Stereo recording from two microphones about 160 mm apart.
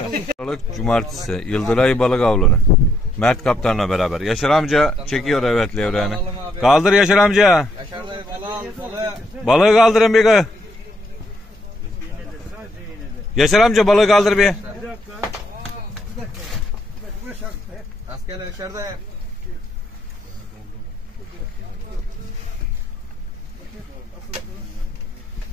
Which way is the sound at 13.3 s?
Centre (ahead or behind).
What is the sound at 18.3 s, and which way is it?
Speech, 25° right (ahead or behind).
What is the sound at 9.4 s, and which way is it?
A man's voice, centre (ahead or behind).